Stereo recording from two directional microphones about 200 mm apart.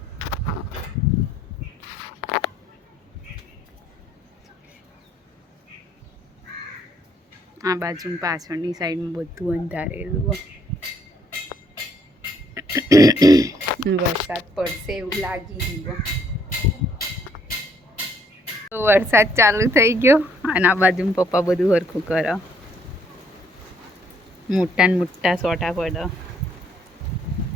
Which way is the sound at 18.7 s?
10° right (ahead or behind).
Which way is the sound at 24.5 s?
5° right (ahead or behind).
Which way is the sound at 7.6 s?
15° right (ahead or behind).